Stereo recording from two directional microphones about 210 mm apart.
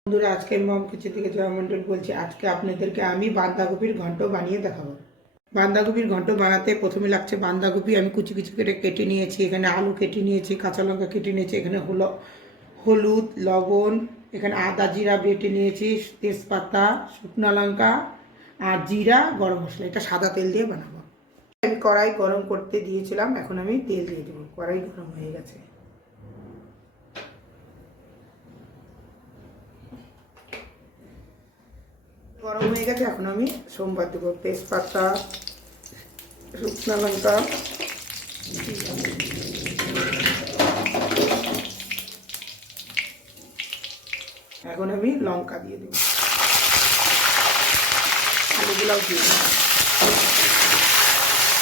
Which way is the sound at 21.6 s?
20° right (ahead or behind).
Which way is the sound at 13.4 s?
45° right (ahead or behind).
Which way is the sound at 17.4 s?
35° right (ahead or behind).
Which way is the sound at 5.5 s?
50° right (ahead or behind).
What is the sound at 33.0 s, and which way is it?
Speech, 15° right (ahead or behind).